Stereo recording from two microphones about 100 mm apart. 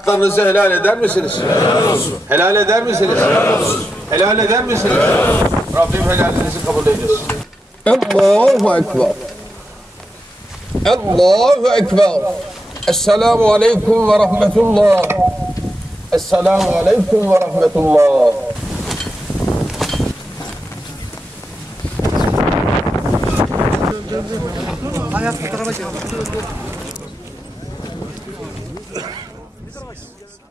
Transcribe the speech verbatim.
Haklarınızı helal eder misiniz? Helal olsun. Helal eder misiniz? Helal olsun. Helal eder misiniz? Helal olsun. Rabbim helalinizi kabul eylesin. Allahu Ekber. Allahu Ekber. Esselamu Aleyküm ve Rahmetullah. Esselamu Aleyküm ve Rahmetullah. Hayat bu tarafa gel.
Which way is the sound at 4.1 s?
35° right (ahead or behind).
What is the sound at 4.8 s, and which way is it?
Speech, 15° left (ahead or behind).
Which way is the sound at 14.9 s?
25° right (ahead or behind).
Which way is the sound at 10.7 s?
Centre (ahead or behind).